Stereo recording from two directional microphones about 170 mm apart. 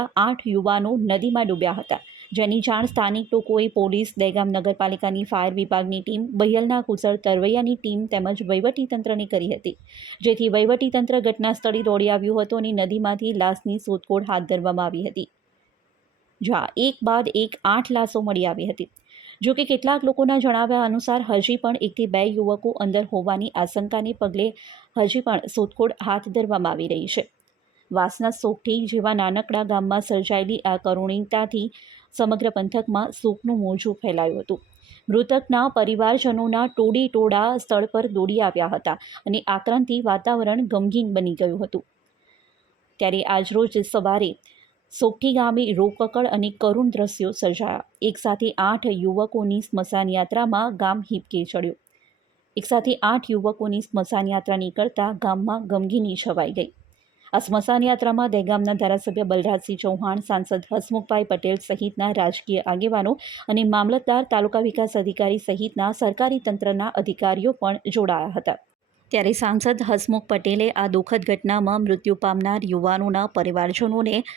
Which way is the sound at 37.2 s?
30° right (ahead or behind).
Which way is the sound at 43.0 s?
30° right (ahead or behind).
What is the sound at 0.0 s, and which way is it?
Speech, 30° right (ahead or behind).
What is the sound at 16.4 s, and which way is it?
Speech, 30° right (ahead or behind).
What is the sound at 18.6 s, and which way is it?
A woman's voice, 30° right (ahead or behind).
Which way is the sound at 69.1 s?
40° right (ahead or behind).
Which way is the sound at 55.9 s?
25° right (ahead or behind).